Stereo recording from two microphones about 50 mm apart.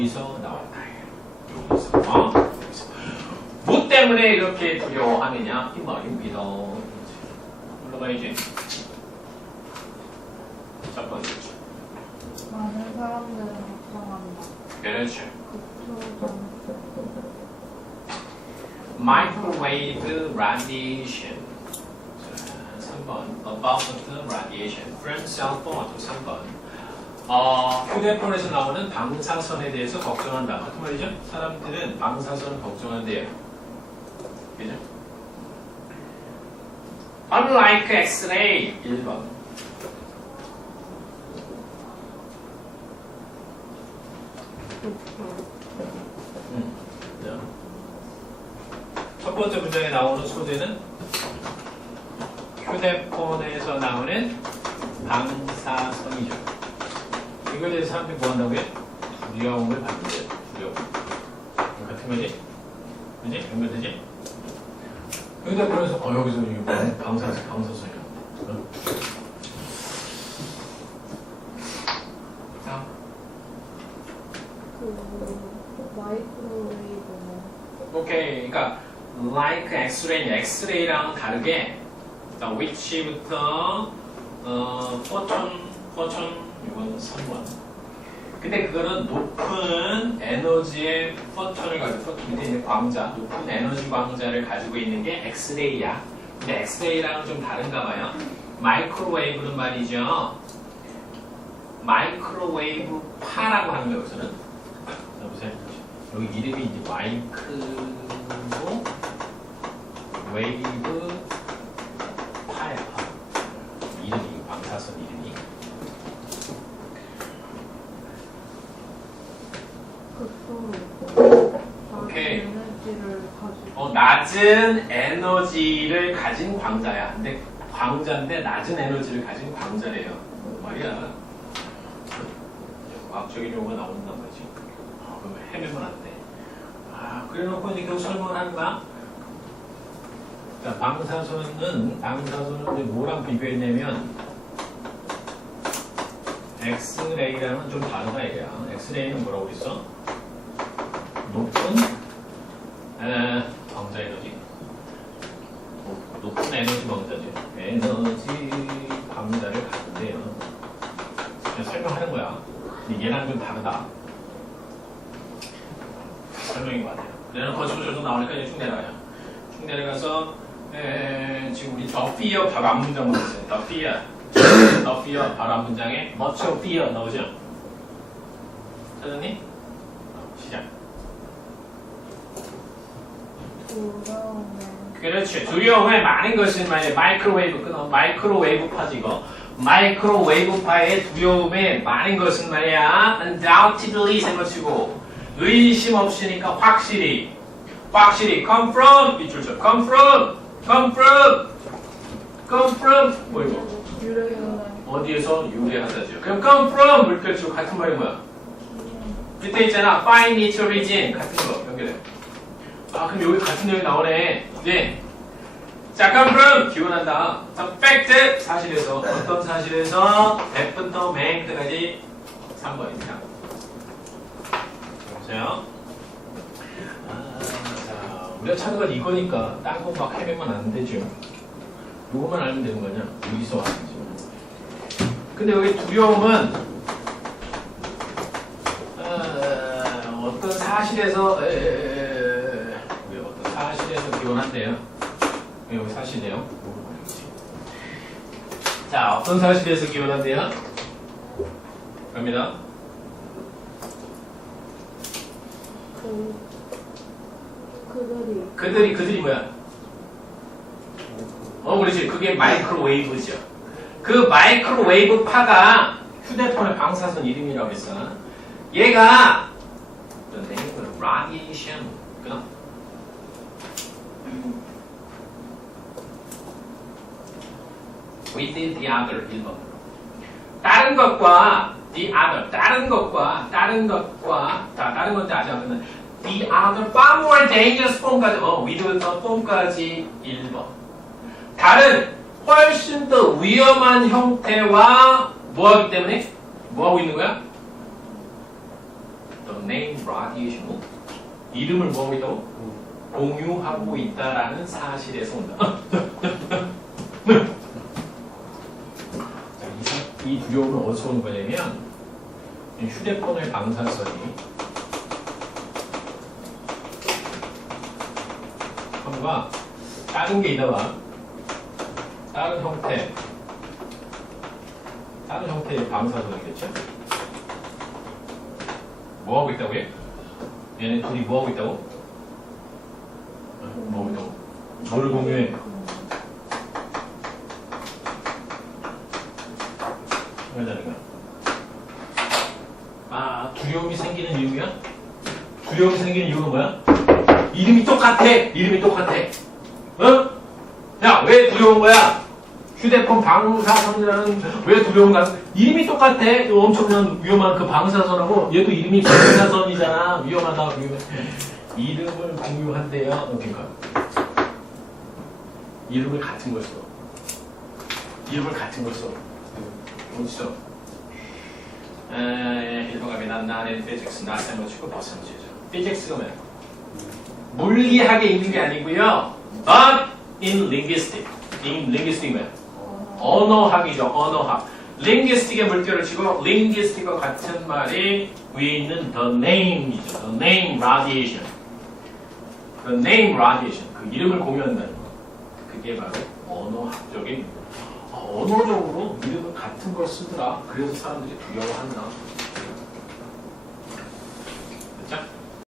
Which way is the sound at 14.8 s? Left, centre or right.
Centre.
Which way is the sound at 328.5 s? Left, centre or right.
Centre.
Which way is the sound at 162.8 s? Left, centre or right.
Centre.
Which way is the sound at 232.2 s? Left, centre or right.
Centre.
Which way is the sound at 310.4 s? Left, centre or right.
Centre.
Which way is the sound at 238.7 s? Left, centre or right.
Centre.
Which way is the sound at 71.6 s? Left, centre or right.
Centre.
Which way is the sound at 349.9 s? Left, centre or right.
Centre.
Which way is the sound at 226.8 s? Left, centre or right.
Centre.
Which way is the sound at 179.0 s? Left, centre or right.
Centre.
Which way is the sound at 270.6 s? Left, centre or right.
Centre.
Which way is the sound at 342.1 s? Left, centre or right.
Centre.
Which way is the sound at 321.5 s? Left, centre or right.
Centre.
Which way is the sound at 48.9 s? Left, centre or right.
Centre.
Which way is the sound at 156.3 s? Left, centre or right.
Centre.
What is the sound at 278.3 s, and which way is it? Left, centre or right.
A man's voice, centre.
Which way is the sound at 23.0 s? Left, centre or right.
Centre.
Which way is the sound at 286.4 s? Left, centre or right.
Centre.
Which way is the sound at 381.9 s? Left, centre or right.
Centre.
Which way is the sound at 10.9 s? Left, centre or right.
Centre.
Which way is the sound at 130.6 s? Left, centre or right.
Centre.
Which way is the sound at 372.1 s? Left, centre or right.
Centre.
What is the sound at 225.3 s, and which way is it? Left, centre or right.
A man's voice, centre.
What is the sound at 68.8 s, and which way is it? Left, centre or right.
Sliding door, centre.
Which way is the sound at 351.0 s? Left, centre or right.
Centre.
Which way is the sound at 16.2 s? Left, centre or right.
Centre.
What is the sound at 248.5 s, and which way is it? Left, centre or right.
A man's voice, centre.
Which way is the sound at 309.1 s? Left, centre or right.
Centre.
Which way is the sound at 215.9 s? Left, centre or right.
Centre.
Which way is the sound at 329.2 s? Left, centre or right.
Centre.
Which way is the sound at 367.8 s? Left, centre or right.
Centre.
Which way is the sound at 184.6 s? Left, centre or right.
Centre.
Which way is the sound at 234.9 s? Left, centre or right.
Centre.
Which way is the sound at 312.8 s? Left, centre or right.
Centre.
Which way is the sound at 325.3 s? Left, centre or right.
Centre.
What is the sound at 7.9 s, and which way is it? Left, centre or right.
Speech, centre.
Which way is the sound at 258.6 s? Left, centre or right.
Centre.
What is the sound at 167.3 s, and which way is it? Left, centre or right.
A man's voice, centre.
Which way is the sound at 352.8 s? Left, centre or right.
Centre.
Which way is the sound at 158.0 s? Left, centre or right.
Centre.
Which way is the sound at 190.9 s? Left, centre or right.
Centre.